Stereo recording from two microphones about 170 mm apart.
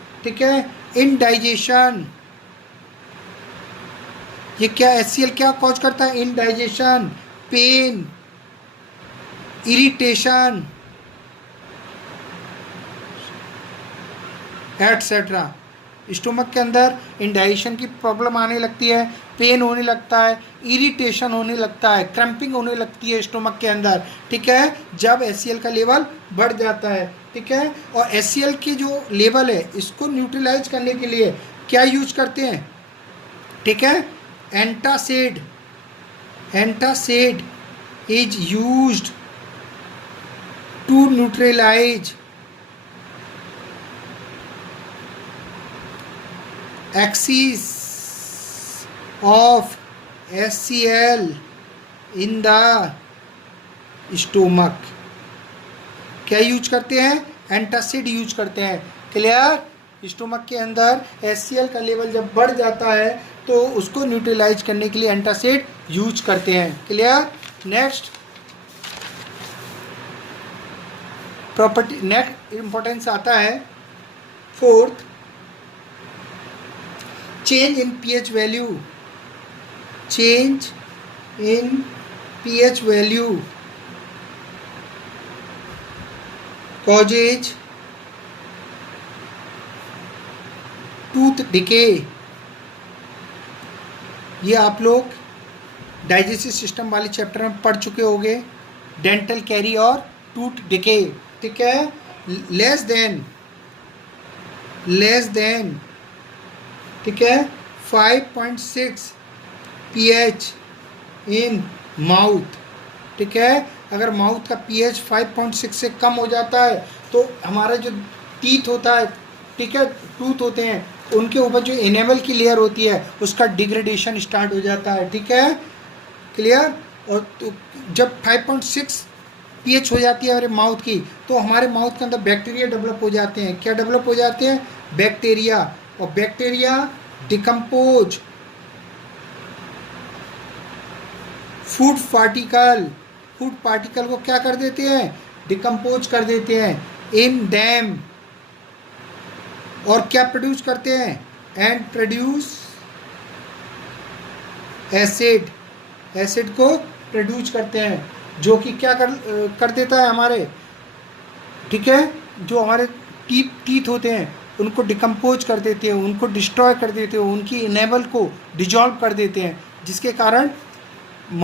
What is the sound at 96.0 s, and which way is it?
A woman's voice, 60° left (ahead or behind).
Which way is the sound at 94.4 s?
60° left (ahead or behind).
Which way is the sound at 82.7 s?
65° left (ahead or behind).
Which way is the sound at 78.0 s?
65° left (ahead or behind).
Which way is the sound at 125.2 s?
60° left (ahead or behind).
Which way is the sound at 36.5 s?
60° left (ahead or behind).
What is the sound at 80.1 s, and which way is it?
Speech, 65° left (ahead or behind).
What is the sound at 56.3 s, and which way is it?
A woman's voice, 60° left (ahead or behind).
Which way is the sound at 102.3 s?
65° left (ahead or behind).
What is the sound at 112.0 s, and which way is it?
Speech, 60° left (ahead or behind).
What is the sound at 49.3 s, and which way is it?
A woman's voice, 60° left (ahead or behind).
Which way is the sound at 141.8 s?
65° left (ahead or behind).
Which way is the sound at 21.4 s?
30° left (ahead or behind).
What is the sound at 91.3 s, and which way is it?
A woman's voice, 60° left (ahead or behind).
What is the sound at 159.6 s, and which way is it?
Speech, 40° left (ahead or behind).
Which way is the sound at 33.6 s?
55° left (ahead or behind).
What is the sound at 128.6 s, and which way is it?
Speech, 60° left (ahead or behind).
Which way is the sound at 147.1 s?
60° left (ahead or behind).